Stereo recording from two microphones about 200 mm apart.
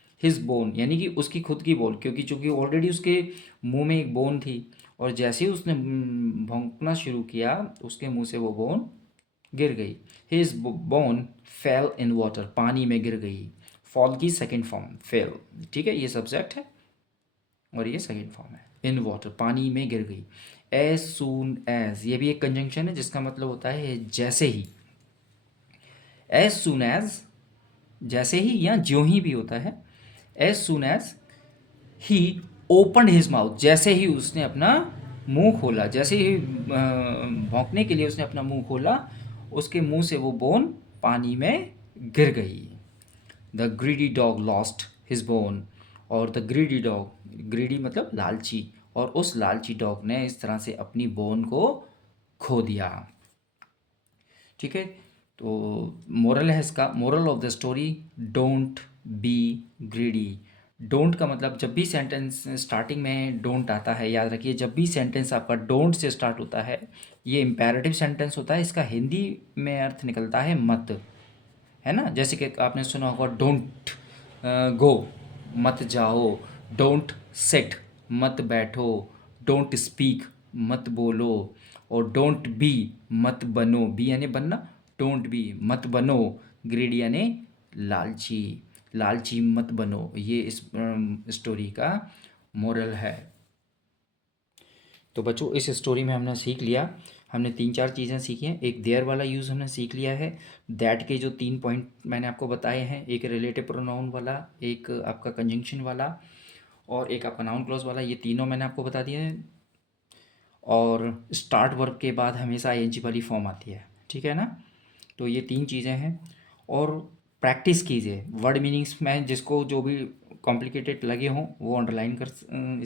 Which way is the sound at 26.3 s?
45° left (ahead or behind).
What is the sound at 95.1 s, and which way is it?
Speech, 30° left (ahead or behind).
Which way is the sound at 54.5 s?
45° left (ahead or behind).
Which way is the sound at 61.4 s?
45° left (ahead or behind).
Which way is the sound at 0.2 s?
45° left (ahead or behind).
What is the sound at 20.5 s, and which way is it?
Speech, 45° left (ahead or behind).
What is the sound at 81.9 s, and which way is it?
Speech, 45° left (ahead or behind).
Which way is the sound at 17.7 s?
45° left (ahead or behind).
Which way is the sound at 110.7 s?
40° left (ahead or behind).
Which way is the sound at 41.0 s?
45° left (ahead or behind).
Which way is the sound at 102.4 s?
40° left (ahead or behind).